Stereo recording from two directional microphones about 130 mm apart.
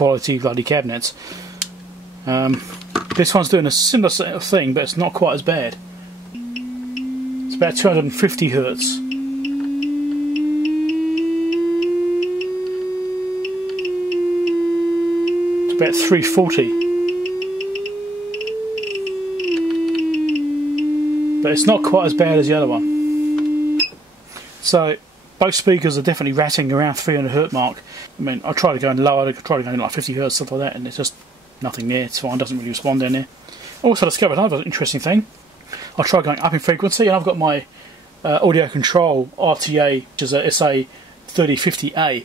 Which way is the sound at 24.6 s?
30° right (ahead or behind).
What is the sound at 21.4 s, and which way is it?
Speech, 25° right (ahead or behind).